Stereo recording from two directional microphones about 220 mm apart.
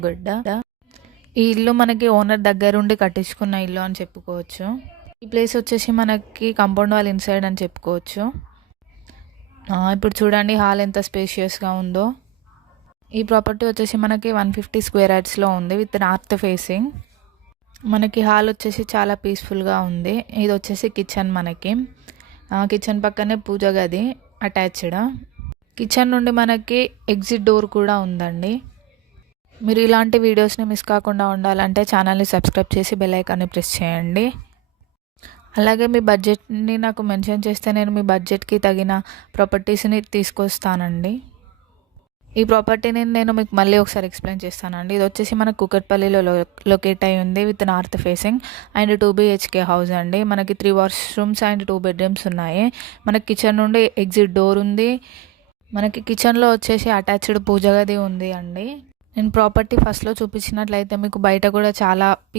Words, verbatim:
గుడ్డ. ఈ ఇల్లు మనకి ఓనర్ దగ్గరుండి కట్టించుకున్న ఇల్లు అని చెప్పుకోవచ్చు. ఈ ప్లేస్ వచ్చేసి మనకి కాంపౌండ్ వాల్ ఇన్సైడ్ అని చెప్పుకోవచ్చు. ఇప్పుడు చూడండి హాల్ ఎంత స్పేషియస్గా ఉందో. ఈ ప్రాపర్టీ వచ్చేసి మనకి వన్ ఫిఫ్టీ స్క్వేర్ యార్డ్స్లో ఉంది విత్ నార్త్ ఫేసింగ్. మనకి హాల్ వచ్చేసి చాలా పీస్ఫుల్గా ఉంది. ఇది వచ్చేసి కిచెన్. మనకి కిచెన్ పక్కనే పూజ గది అటాచ్డ్. కిచెన్ నుండి మనకి ఎగ్జిట్ డోర్ కూడా ఉందండి. మీరు ఇలాంటి వీడియోస్ని మిస్ కాకుండా ఉండాలంటే ఛానల్ని సబ్స్క్రైబ్ చేసి బెల్ ఐకాన్ని ప్రెస్ చేయండి. అలాగే మీ బడ్జెట్ని నాకు మెన్షన్ చేస్తే నేను మీ బడ్జెట్కి తగిన ప్రాపర్టీస్ని తీసుకొస్తానండి. ఈ ప్రాపర్టీని నేను మీకు మళ్ళీ ఒకసారి ఎక్స్ప్లెయిన్ చేస్తానండి. ఇది వచ్చేసి మనకు కుకట్పల్లిలో లో లొకేట్ అయి ఉంది with north facing and two BHK house అండి. మనకి three washrooms and two bedrooms ఉన్నాయి. మనకి కిచెన్ నుండి ఎగ్జిట్ డోర్ ఉంది. మనకి కిచెన్లో వచ్చేసి అటాచ్డ్ పూజ గది ఉంది అండి. నేను ప్రాపర్టీ ఫస్ట్లో చూపించినట్లయితే మీకు బయట కూడా చాలా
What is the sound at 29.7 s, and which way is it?
Speech, 45° right (ahead or behind).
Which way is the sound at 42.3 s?
40° right (ahead or behind).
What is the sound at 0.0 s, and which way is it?
Speech, 40° right (ahead or behind).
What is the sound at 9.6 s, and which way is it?
Speech, 40° right (ahead or behind).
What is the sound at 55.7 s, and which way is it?
Speech, 30° right (ahead or behind).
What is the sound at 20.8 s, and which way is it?
A woman's voice, 40° right (ahead or behind).